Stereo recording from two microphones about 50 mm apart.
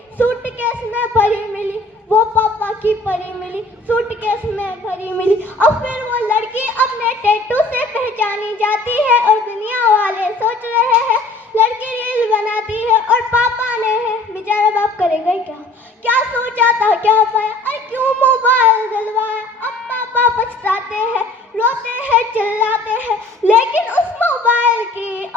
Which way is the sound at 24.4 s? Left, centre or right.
Right.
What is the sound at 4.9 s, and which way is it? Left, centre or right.
A woman's voice, left.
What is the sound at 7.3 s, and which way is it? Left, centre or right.
A child's voice, left.